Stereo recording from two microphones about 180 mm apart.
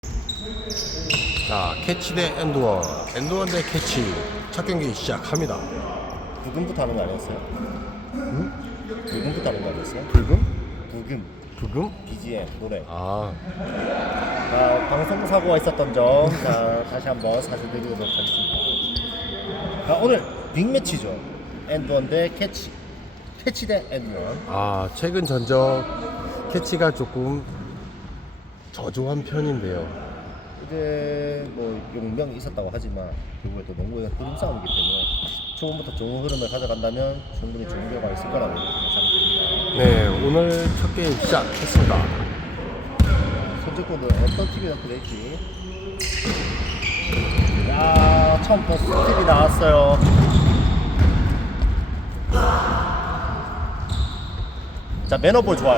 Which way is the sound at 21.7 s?
55° left (ahead or behind).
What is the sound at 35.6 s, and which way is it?
A man's voice, 55° left (ahead or behind).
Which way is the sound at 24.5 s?
10° left (ahead or behind).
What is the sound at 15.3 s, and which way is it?
Speech, 35° left (ahead or behind).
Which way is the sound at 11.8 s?
5° left (ahead or behind).